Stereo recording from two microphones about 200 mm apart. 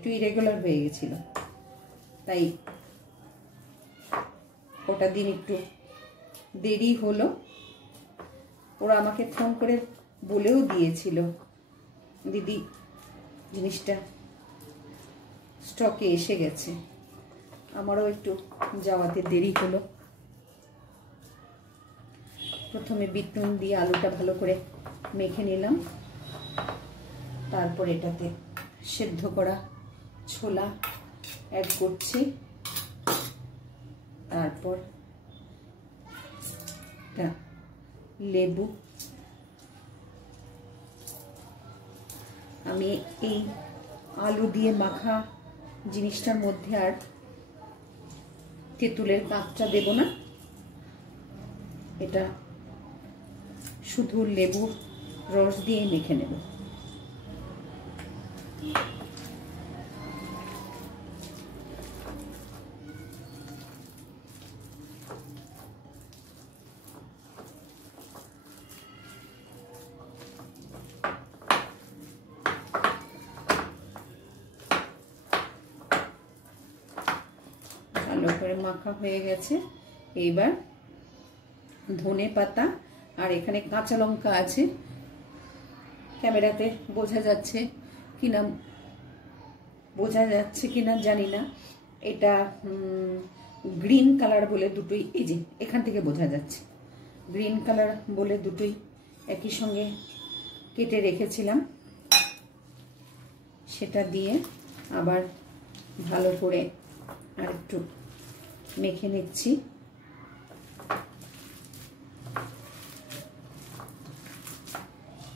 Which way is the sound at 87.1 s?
50° left (ahead or behind).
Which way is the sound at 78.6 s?
50° left (ahead or behind).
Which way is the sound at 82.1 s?
55° left (ahead or behind).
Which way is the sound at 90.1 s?
50° left (ahead or behind).